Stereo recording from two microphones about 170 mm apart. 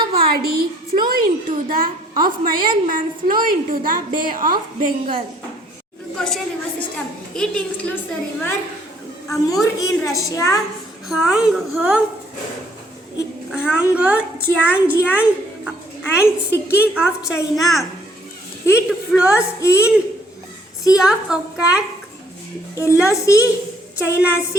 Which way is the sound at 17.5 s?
Centre (ahead or behind).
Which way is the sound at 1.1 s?
60° right (ahead or behind).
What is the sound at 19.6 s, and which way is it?
A woman's voice, 20° left (ahead or behind).